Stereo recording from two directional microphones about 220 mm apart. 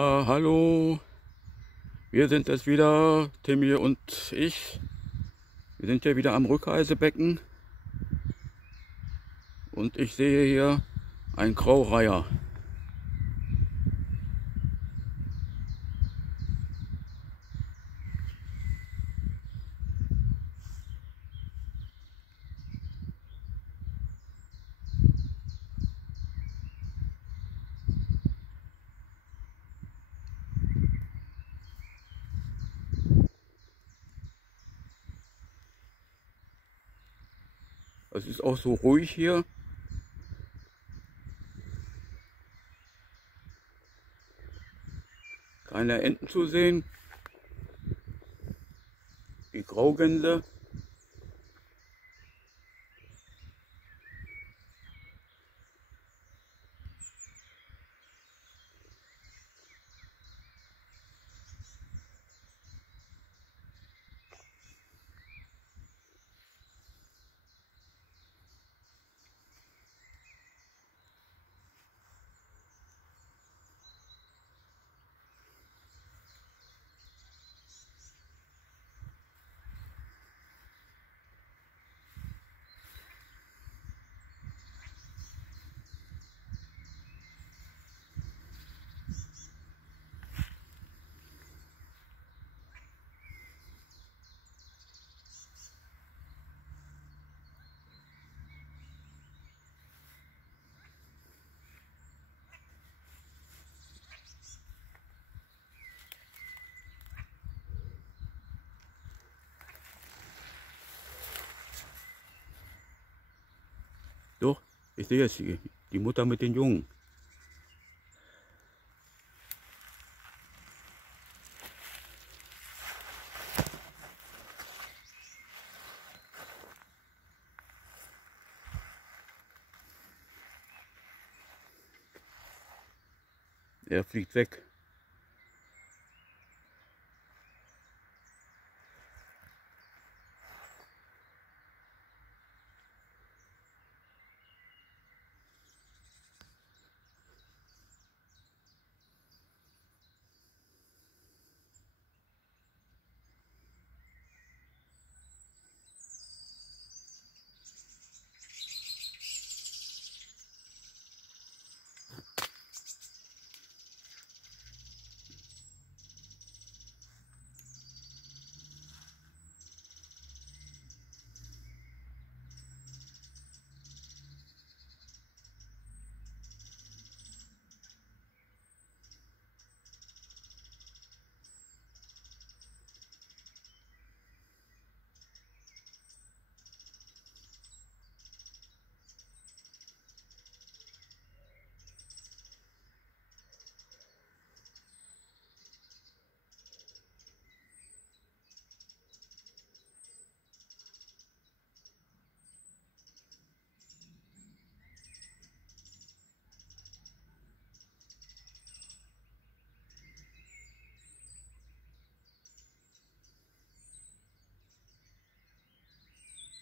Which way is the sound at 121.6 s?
5° right (ahead or behind).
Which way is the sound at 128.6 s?
20° right (ahead or behind).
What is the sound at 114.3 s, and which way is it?
Speech, 10° right (ahead or behind).